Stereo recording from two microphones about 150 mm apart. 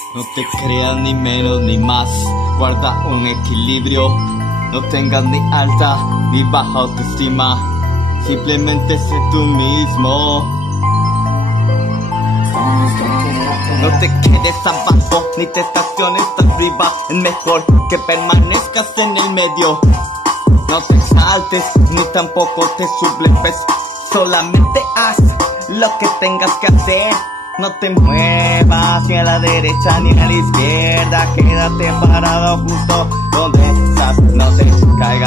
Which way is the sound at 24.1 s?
20° left (ahead or behind).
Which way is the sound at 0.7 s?
35° left (ahead or behind).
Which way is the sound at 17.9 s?
25° left (ahead or behind).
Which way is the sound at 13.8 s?
20° left (ahead or behind).